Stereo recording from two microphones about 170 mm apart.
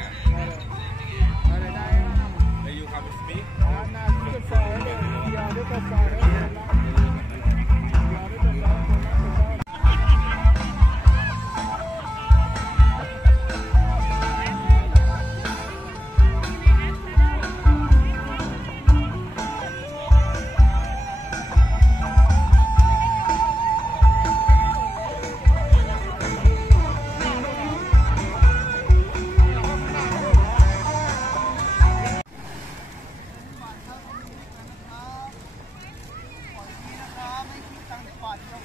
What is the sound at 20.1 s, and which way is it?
Music, 20° left (ahead or behind).